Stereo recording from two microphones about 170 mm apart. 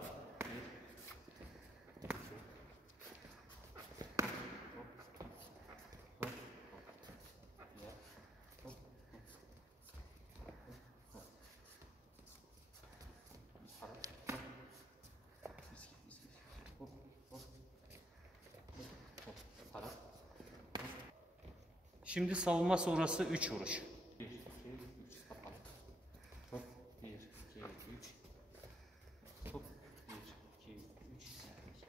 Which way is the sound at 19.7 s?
5° left (ahead or behind).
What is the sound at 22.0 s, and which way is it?
A man's voice, 5° right (ahead or behind).